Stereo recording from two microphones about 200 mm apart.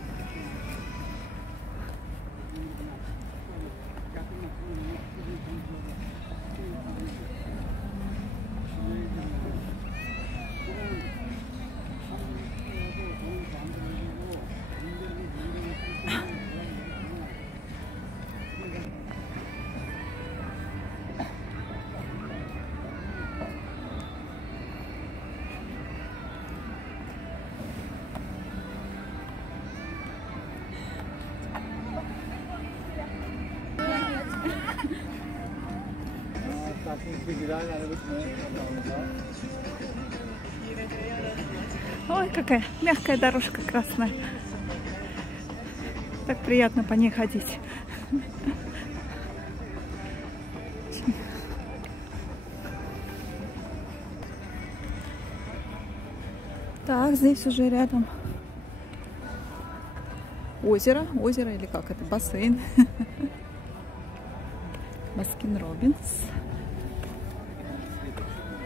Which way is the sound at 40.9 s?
45° left (ahead or behind).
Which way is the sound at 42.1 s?
5° left (ahead or behind).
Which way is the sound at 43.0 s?
10° left (ahead or behind).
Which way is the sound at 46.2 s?
5° left (ahead or behind).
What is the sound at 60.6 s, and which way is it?
Speech, 15° left (ahead or behind).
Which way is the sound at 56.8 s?
15° left (ahead or behind).